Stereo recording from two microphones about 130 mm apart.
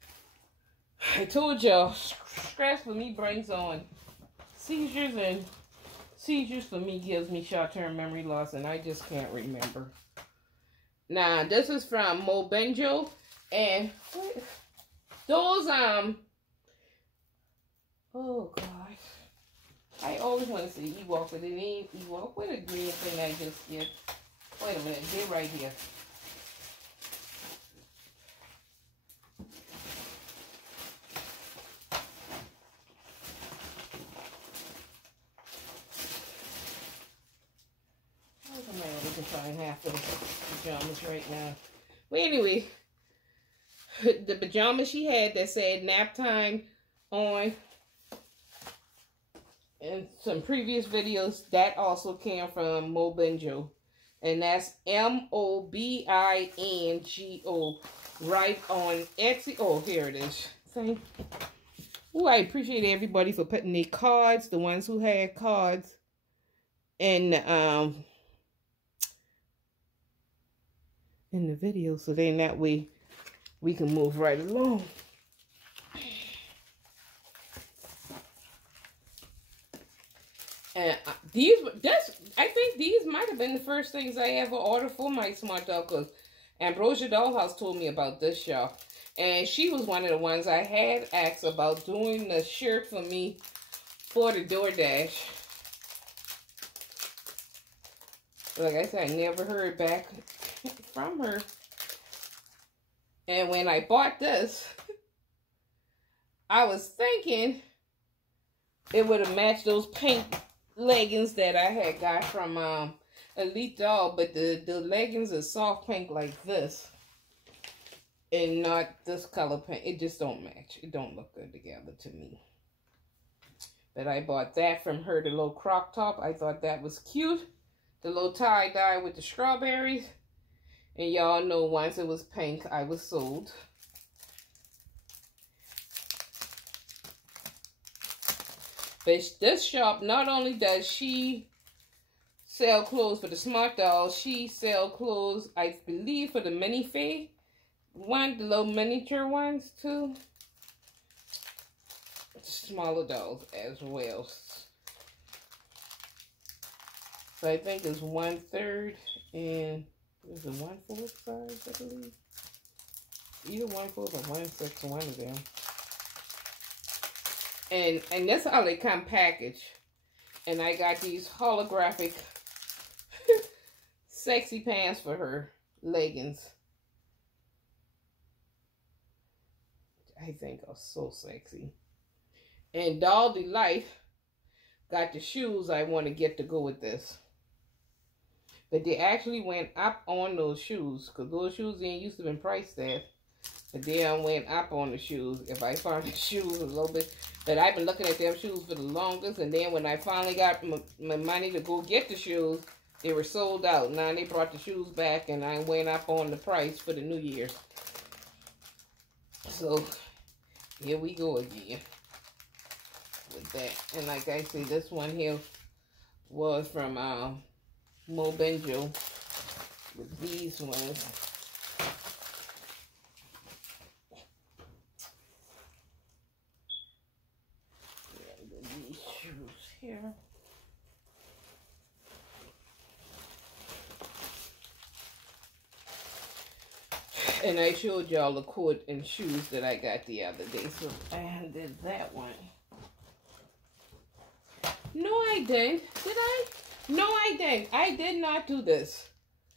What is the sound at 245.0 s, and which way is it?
Speech, 50° right (ahead or behind).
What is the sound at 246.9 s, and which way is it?
A woman's voice, 55° right (ahead or behind).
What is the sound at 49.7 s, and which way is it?
Speech, 40° right (ahead or behind).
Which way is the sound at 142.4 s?
45° right (ahead or behind).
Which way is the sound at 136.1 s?
25° right (ahead or behind).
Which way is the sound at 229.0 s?
50° right (ahead or behind).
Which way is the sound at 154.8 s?
30° right (ahead or behind).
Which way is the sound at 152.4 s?
45° right (ahead or behind).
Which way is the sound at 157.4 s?
35° right (ahead or behind).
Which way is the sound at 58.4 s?
35° right (ahead or behind).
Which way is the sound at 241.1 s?
55° right (ahead or behind).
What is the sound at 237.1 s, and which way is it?
Speech, 40° right (ahead or behind).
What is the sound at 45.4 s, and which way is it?
Speech, 45° right (ahead or behind).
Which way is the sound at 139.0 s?
45° right (ahead or behind).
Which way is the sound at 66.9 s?
60° right (ahead or behind).